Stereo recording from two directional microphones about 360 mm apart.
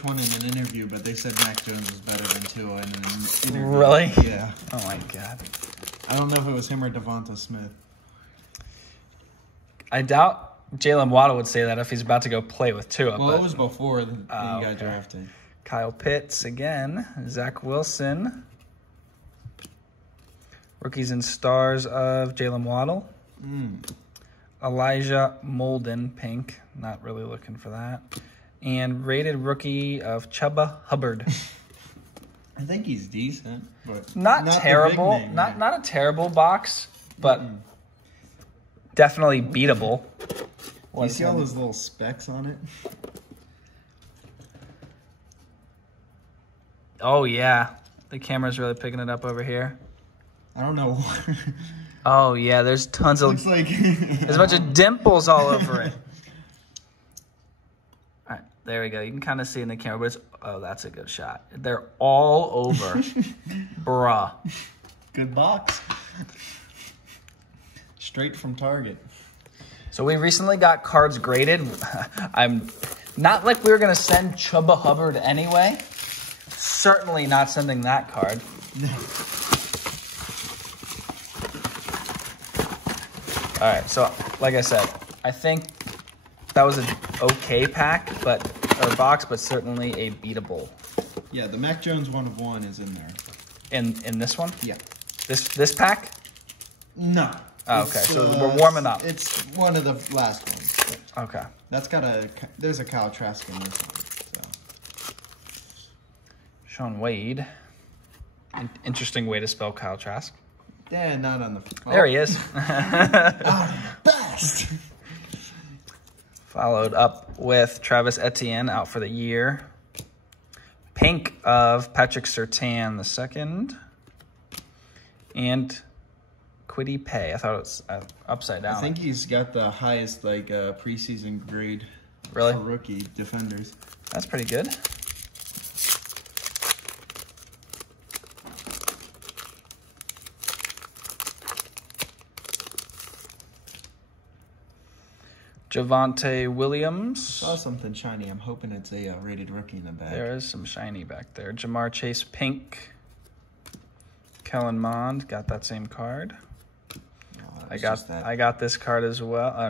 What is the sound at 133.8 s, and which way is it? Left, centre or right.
Speech, centre.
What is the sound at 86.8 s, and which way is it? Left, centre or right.
Speech, centre.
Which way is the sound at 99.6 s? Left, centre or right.
Centre.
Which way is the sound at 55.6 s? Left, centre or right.
Centre.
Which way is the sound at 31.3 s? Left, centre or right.
Centre.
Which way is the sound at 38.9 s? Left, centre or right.
Centre.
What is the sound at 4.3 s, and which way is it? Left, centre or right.
Speech, centre.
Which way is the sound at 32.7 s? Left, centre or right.
Centre.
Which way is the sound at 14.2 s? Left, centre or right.
Centre.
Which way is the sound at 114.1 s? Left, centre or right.
Centre.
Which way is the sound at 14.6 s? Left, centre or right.
Centre.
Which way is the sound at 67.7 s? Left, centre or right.
Centre.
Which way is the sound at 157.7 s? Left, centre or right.
Centre.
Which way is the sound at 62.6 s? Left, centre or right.
Centre.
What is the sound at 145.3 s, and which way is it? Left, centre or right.
Speech, centre.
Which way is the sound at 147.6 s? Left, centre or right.
Centre.